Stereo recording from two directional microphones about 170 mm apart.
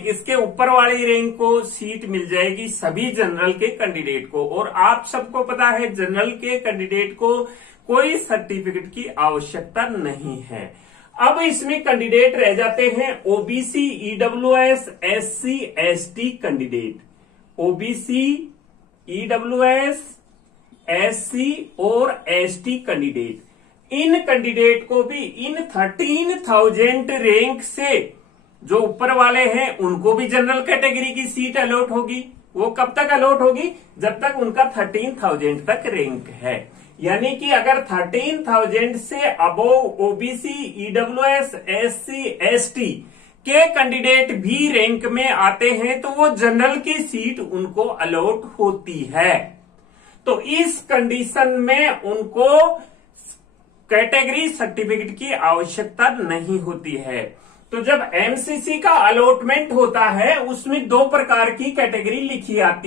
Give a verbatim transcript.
इसके ऊपर वाली रैंक को सीट मिल जाएगी सभी जनरल के कैंडिडेट को। और आप सबको पता है जनरल के कैंडिडेट को कोई सर्टिफिकेट की आवश्यकता नहीं है। अब इसमें कैंडिडेट रह जाते हैं OBC, EWS, SC, ST candidate. OBC, EWS, SC और एसटी कैंडिडेट। इन कैंडिडेट को भी इन थर्टीन थाउजेंड रैंक से जो ऊपर वाले हैं उनको भी जनरल कैटेगरी की सीट अलॉट होगी। वो कब तक अलॉट होगी? जब तक उनका थर्टीन थाउजेंड तक रैंक है। यानी कि अगर थर्टीन थाउजेंड से above OBC, EWS, SC, ST के कैंडिडेट भी रैंक में आते हैं तो वो जनरल की सीट उनको अलॉट होती है। तो इस कंडीशन में उनको कैटेगरी सर्टिफिकेट की आवश्यकता नहीं होती है। तो जब एमसीसी का अलॉटमेंट होता है उसमें दो प्रकार की कैटेगरी लिखी आती है।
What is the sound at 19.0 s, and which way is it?
Speech, centre (ahead or behind).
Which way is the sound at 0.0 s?
15° right (ahead or behind).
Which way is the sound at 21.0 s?
Centre (ahead or behind).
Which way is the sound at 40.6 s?
Centre (ahead or behind).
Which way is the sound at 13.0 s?
Centre (ahead or behind).